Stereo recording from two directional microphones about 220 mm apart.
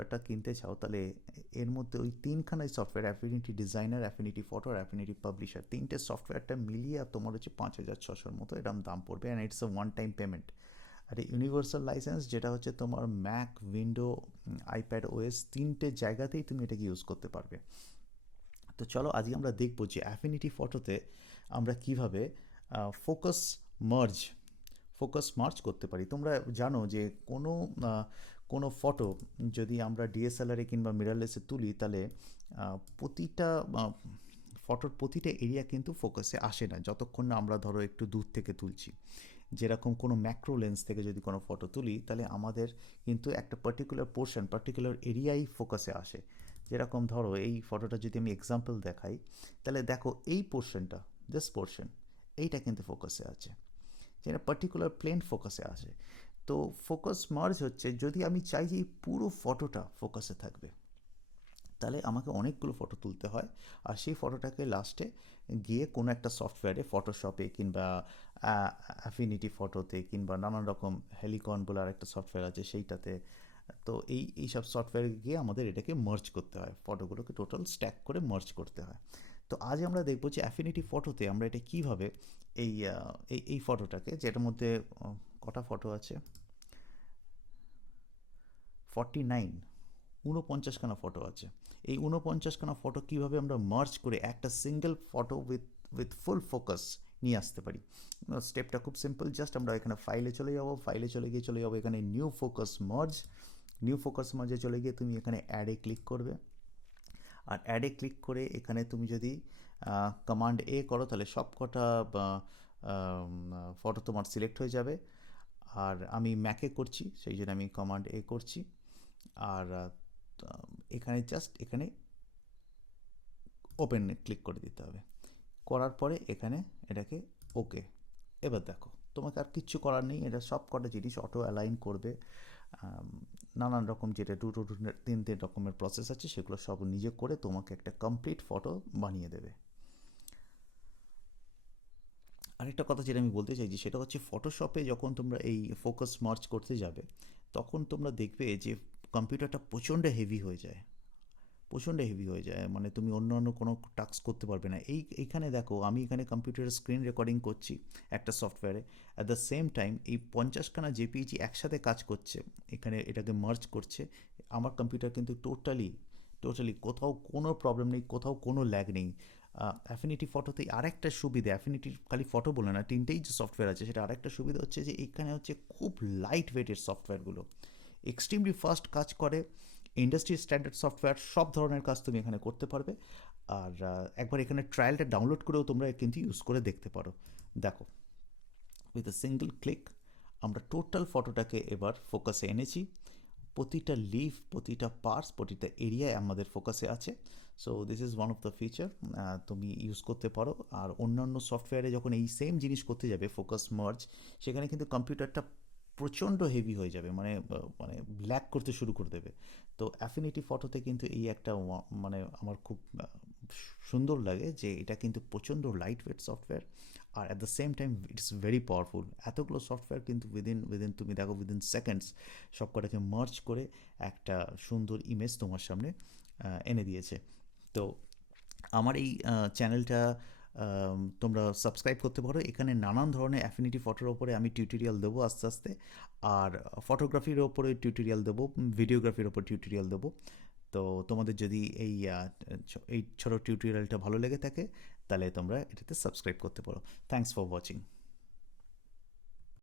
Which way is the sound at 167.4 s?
20° left (ahead or behind).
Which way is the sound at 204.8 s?
Centre (ahead or behind).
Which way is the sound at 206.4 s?
25° left (ahead or behind).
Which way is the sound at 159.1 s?
30° left (ahead or behind).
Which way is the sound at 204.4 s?
20° left (ahead or behind).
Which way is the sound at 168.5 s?
35° left (ahead or behind).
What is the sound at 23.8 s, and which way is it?
Speech, 30° left (ahead or behind).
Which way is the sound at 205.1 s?
10° right (ahead or behind).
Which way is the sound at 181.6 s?
30° left (ahead or behind).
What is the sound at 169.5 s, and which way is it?
Speech, 25° left (ahead or behind).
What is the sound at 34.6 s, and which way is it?
Speech, 35° left (ahead or behind).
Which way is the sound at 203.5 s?
10° left (ahead or behind).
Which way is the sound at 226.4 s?
35° left (ahead or behind).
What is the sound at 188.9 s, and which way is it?
Speech, 30° left (ahead or behind).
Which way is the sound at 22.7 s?
10° left (ahead or behind).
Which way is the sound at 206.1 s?
10° left (ahead or behind).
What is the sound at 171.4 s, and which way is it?
Speech, 40° left (ahead or behind).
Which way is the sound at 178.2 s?
40° left (ahead or behind).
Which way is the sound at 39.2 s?
35° left (ahead or behind).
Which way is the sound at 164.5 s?
25° left (ahead or behind).